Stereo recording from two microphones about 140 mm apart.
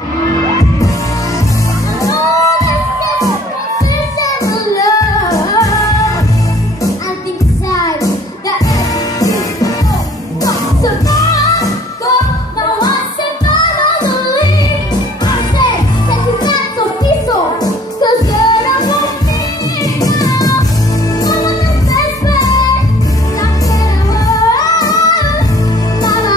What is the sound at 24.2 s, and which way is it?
Music, 25° left (ahead or behind).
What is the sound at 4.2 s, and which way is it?
Music, 25° left (ahead or behind).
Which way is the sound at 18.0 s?
25° left (ahead or behind).